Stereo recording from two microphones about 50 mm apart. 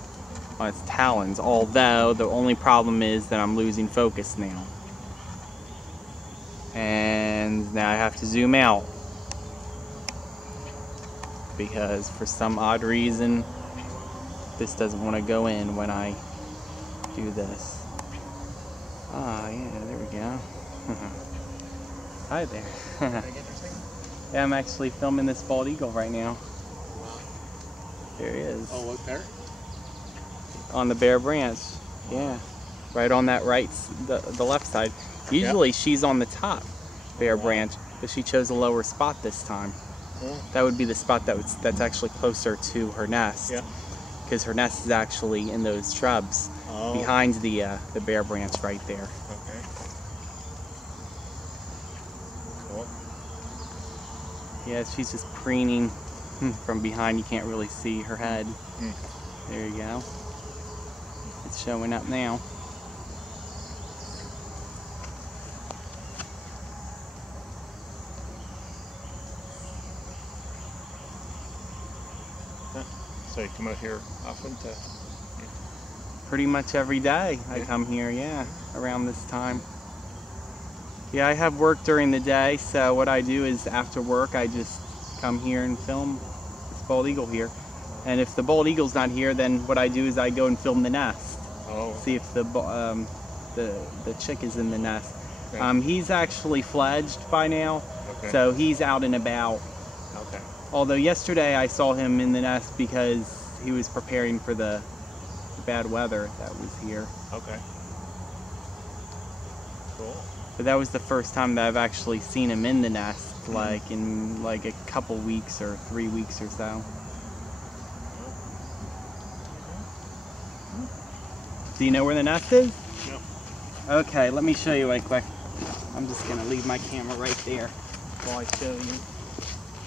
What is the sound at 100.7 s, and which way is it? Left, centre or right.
Speech, centre.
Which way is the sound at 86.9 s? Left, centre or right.
Left.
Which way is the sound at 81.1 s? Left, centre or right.
Left.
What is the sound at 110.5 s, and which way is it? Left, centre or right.
Speech, left.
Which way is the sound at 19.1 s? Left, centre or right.
Centre.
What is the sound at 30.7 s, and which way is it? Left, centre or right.
Speech, centre.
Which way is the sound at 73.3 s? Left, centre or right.
Centre.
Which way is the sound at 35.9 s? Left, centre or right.
Centre.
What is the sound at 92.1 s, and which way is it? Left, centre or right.
Speech, left.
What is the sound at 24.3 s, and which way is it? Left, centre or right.
Speech, centre.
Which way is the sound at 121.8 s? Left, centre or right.
Left.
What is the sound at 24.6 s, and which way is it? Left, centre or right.
Speech, centre.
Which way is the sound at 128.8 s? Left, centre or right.
Left.